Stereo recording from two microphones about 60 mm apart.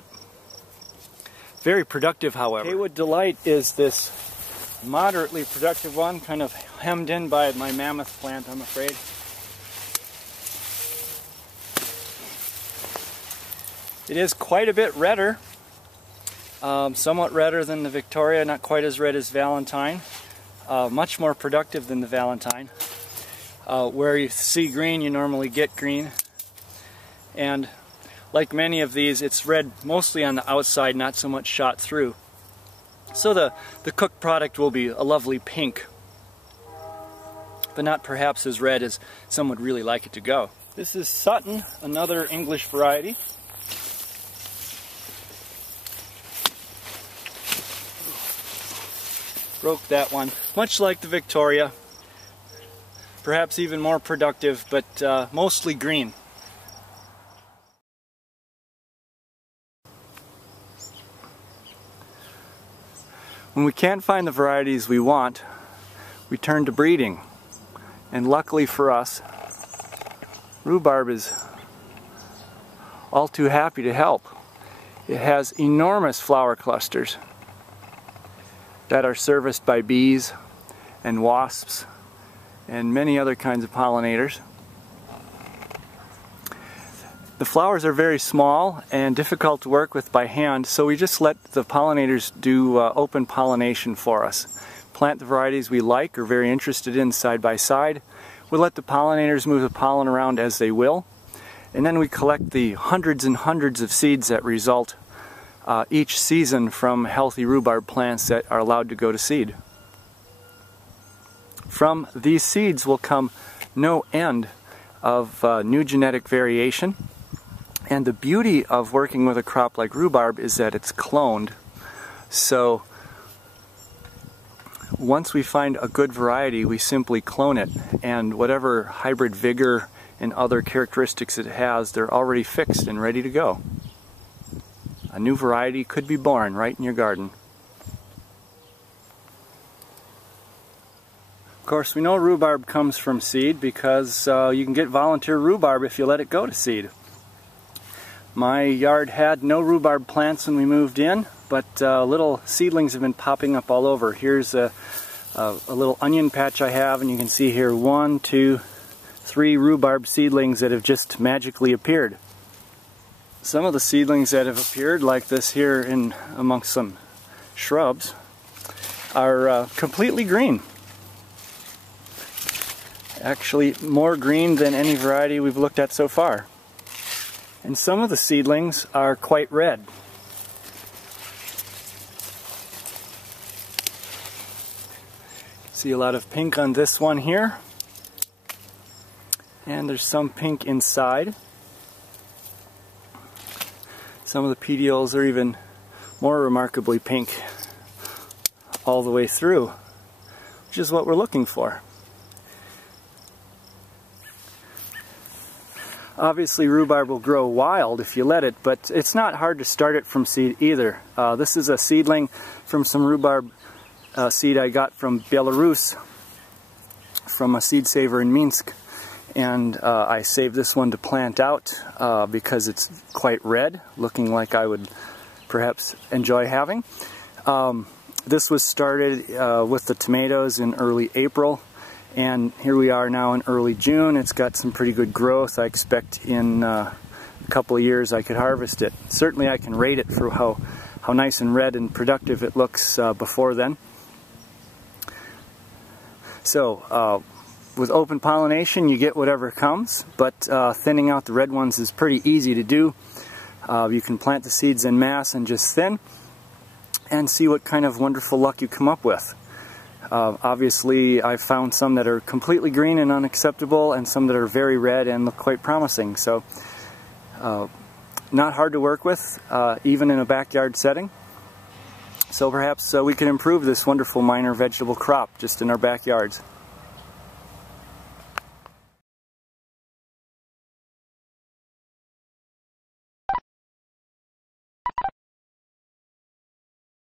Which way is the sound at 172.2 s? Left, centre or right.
Centre.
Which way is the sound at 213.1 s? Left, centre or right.
Left.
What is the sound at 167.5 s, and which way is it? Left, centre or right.
Speech, centre.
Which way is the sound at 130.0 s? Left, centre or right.
Centre.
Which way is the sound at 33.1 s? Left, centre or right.
Centre.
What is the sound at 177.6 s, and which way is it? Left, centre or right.
Speech, left.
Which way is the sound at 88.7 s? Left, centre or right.
Centre.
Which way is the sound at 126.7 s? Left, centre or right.
Centre.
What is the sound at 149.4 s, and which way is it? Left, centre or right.
Speech, centre.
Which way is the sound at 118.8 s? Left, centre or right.
Centre.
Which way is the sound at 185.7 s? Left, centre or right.
Left.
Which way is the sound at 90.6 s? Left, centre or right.
Centre.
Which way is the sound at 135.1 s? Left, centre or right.
Centre.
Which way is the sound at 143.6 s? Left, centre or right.
Left.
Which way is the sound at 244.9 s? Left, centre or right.
Left.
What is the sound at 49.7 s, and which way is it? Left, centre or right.
Speech, centre.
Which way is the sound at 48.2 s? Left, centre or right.
Centre.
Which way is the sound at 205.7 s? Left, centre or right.
Left.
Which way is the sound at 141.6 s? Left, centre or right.
Left.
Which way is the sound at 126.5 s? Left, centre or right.
Centre.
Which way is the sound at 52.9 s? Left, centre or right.
Centre.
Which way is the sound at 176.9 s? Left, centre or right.
Centre.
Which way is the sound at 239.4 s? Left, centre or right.
Left.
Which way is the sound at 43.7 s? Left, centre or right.
Centre.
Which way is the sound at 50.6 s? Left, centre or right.
Centre.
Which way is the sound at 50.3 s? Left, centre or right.
Right.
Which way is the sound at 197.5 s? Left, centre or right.
Centre.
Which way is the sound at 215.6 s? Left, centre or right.
Left.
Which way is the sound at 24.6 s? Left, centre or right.
Centre.